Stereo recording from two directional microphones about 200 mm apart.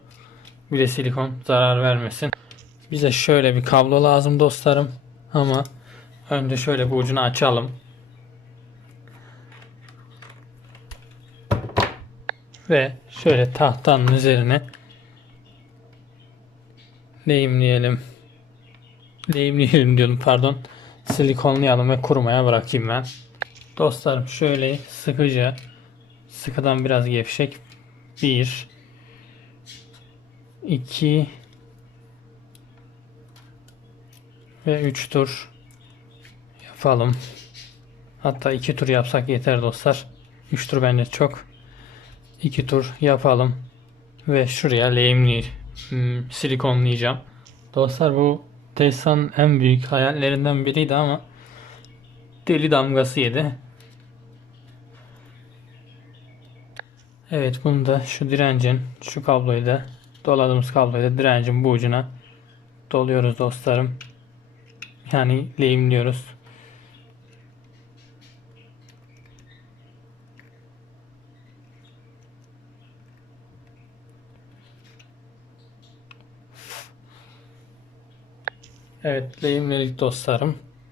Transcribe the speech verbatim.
Bir de silikon zarar vermesin. Bize şöyle bir kablo lazım dostlarım. Ama önce şöyle bir ucunu açalım. Ve şöyle tahtanın üzerine lehimleyelim. Lehimleyelim diyorum pardon. Silikonlayalım ve kurumaya bırakayım ben. Dostlarım şöyle sıkıca, sıkıdan biraz gevşek. bir iki ve üç tur yapalım. Hatta iki tur yapsak yeter dostlar. üç tur bence çok. iki tur yapalım ve şuraya lehimli hmm, silikonlayacağım. Dostlar bu Tesla'nın en büyük hayallerinden biriydi ama deli damgası yedi. Evet, bunu da şu direncin, şu kabloyu da doladığımız kabloyu da direncin bu ucuna doluyoruz dostlarım. Yani lehimliyoruz. Evet, lehimledik dostlarım.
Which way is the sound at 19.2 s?
55° left (ahead or behind).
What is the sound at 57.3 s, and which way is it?
A man's voice, 15° left (ahead or behind).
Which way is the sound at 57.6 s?
30° left (ahead or behind).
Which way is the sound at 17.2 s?
50° left (ahead or behind).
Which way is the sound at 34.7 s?
45° left (ahead or behind).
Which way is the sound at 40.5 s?
40° left (ahead or behind).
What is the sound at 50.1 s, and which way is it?
Speech, centre (ahead or behind).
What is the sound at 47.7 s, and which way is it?
Speech, 25° right (ahead or behind).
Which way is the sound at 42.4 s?
45° left (ahead or behind).